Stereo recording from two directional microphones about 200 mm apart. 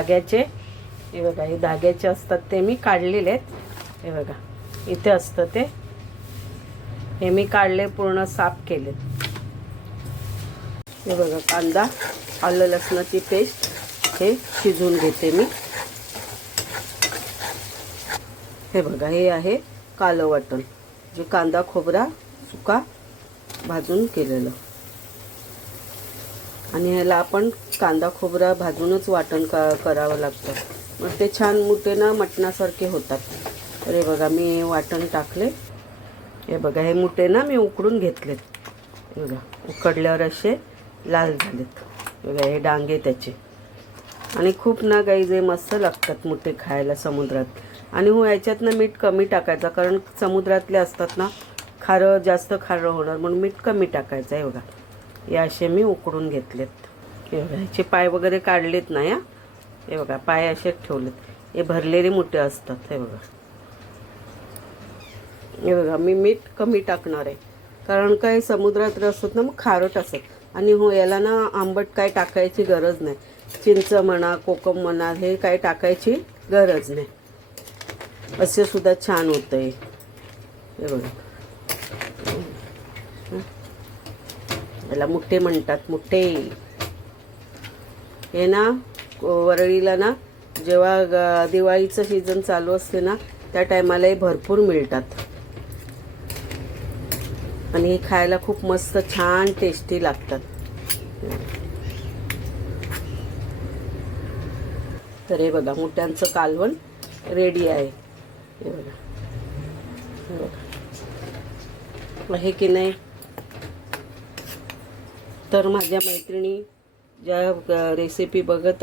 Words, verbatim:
धाग्याचे हे बघा, हे धाग्याचे असतात ते मी काढलेले आहेत. हे बघा इथे असतं ते, हे मी काढले, पूर्ण साफ केलेत. हे बघा कांदा, आलं लसणाची पेस्ट हे शिजवून घेते मी. हे बघा हे आहे कालं वाटण, जे कांदा खोबरा सुका भाजून केलेलं. आणि ह्याला आपण कांदा खोबरा भाजूनच वाटण का करावं लागतं, मग ते छान मोठे ना मटणासारखे होतात. तर हे बघा मी हे वाटण टाकले. हे बघा हे मोठे ना मी उकडून घेतलेत. हे बघा उकडल्यावर असे लाल झालेत. बघा हे डांगे त्याचे. आणि खूप ना काही जे मस्त लागतात मोठे खायला समुद्रात. आणि हो याच्यात ना मीठ कमी टाकायचं, कारण समुद्रातले असतात ना खारं, जास्त खारं होणार म्हणून मीठ कमी टाकायचं. आहे बघा हे असे मी उकडून घेतलेत. हे बघा ह्याचे पाय वगैरे काढलेत ना या. हे बघा पाय असेच ठेवलेत, हे भरलेले मोठे असतात. हे बघा हे बघा मी मीठ कमी टाकणार आहे, कारण काय समुद्रात असतात ना मग खारट असत. आणि हो याला ना आंबट काय टाकायची गरज नाही. चिंच म्हणा कोकम म्हणा हे काय टाकायची गरज नाही, असे सुद्धा छान होतं आहे. हे बघा याला मुठे म्हणतात, मुठे. हे ना वरळीला ना जेव्हा दिवाळीचं सीझन चालू असते ना त्या टायमालाही भरपूर मिळतात. आणि हे खायला खूप मस्त छान टेस्टी लागतात. तर हे बघा मुठ्यांचं कालवण रेडी आहे. हे बघा आहे की नाही. तर माझ्या मैत्रिणी ज्या रेसिपी बघत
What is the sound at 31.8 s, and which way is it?
Speech, 15° right (ahead or behind).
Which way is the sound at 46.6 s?
15° right (ahead or behind).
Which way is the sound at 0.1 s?
Centre (ahead or behind).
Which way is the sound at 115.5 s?
25° right (ahead or behind).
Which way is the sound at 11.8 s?
10° right (ahead or behind).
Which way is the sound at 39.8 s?
10° right (ahead or behind).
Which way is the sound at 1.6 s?
Centre (ahead or behind).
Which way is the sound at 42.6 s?
10° right (ahead or behind).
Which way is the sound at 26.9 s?
20° right (ahead or behind).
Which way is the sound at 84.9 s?
15° right (ahead or behind).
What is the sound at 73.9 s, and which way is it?
Speech, 10° right (ahead or behind).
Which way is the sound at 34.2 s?
15° right (ahead or behind).